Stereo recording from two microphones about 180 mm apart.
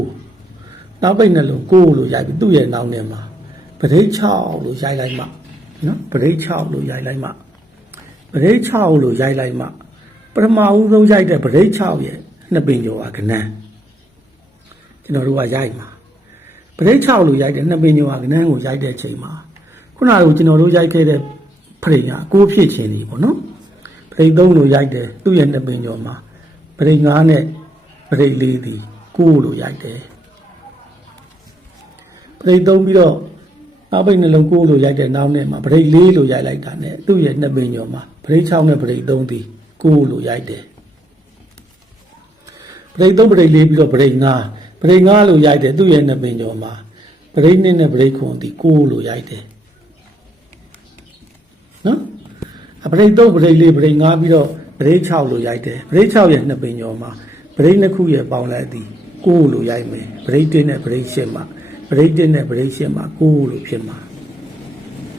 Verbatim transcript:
နောက်ပိတ်နှလုံးကိုလို့ရိုက်ပြီးသူ့ရဲ့နောက်နဲ့မှာပရိတ်ချောက်လို့ရိုက်လိုက်မှနော်ပရိတ်ချောက်လို့ရိုက်လိုက်မှပရိတ်ချောက်လို့ရိုက်လိုက်မှပထမဦးဆုံးရိုက်တဲ့ပရိတ်ချောက်ရဲ့နှစ်ပင်ကျော်ကကနန်းကျွန်တော်တို့ကရိုက်မှာပရိတ်ချောက်လို့ရိုက်တဲ့နှစ်ပင်ကျော်ကကနန်းကိုရိုက်တဲ့ချိန်မှာခုနကကျွန်တော်တို့ရိုက်ခဲ့တဲ့ဖရိတ်ကကိုးဖြစ်ခြင်းကြီးပေါ့နော်ပရိတ်သုံးလို့ရိုက်တယ်သူ့ရဲ့နှစ်ပင်ကျော်မှာပရိတ်ငါးနဲ့ပရိတ်လေးဒီကိုးလို့ရိုက်တယ်ပရိတ်သုံးပြီးတော့နောက်ပိတ်နှလုံးကိုးလို့ရိုက်တဲ့နောက်နဲ့မှာပရိတ်လေးလို့ရိုက်လိုက်တာနဲ့သူ့ရဲ့နှစ်ပင်ကျော်မှာပရိတ်ခြောက်နဲ့ပရိတ်သုံးဒီကိုးလို့ရိုက်တယ်ပရိတ်သုံးပရိတ်လေးပြီးတော့ပရိတ်ငါးပရိတ်ငါးလို့ရိုက်တယ်သူ့ရဲ့နှစ်ပင်ကျော်မှာပရိတ်နှစ်နဲ့ပရိတ်ခွန်ဒီကိုးလို့ရိုက်တယ်နော်ပရိတ်သုံးပရိတ်လေးပရိတ်ငါးပြီးတော့ပရိတ်ခြောက်လို့ရိုက်တယ်ပရိတ်ခြောက်ရဲ့နှစ်ပင်ကျော်မှာပရိတ်နှစ်ခုရဲ့ပေါင်းလိုက်သည်ကိုးလို့ရိုက်မယ်ပရိတ်တစ်နဲ့ပရိတ်ရှစ်မှာပရိတ်တစ်နဲ့ပရိတ်ရှစ်မှာကိုးလို့ဖြစ်မှာ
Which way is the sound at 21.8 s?
15° right (ahead or behind).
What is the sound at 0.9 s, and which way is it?
A man's voice, 20° right (ahead or behind).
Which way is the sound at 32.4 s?
20° right (ahead or behind).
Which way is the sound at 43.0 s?
20° right (ahead or behind).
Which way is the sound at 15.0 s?
15° right (ahead or behind).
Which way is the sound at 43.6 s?
20° right (ahead or behind).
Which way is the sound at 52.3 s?
20° right (ahead or behind).